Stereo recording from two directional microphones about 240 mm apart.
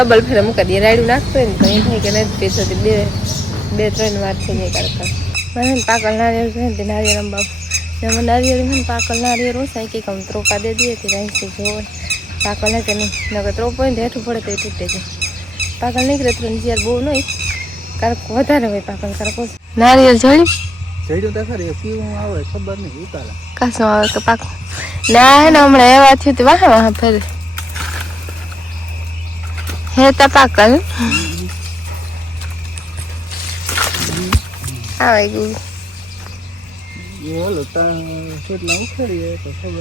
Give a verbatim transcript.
double ફેરે મૂકી દે રાયડું નાખતો હોય ને તો એ થાય કે નથી પીતો બે બે ત્રણ વાર થઈ જાય કારકા મને પાકલ નારિયેળ છે ને નારિયેળ બાપુ મને નારિયેળ મને પાકલ નારિયેળ ઓછા કે આમ ત્રોપા દે દે તે રાઈસી જોવે પાકલ કે નહીં નકર ત્રોપ હોય ને હેઠું પડે તો એ તૂટે જાય પાકલ નીકળે તો જ્યારે બહુ નહીં કારક વધારે હોય પાકલ કારક નારિયેળ જળ્યું જળ્યું તો ખરી પીવું આવે ખબર નહીં ઉતારા કાશું આવે કે પાક ના હે ને હમણાં એવા થયું તો વાહ વાહ ફેર હે તા પાકલ આવે ગયું ઓલો તા કેટલા ઉખડીએ તો ખબર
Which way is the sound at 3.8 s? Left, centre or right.
Centre.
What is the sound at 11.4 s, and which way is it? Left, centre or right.
Speech, right.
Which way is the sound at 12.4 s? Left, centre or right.
Centre.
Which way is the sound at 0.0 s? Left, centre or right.
Centre.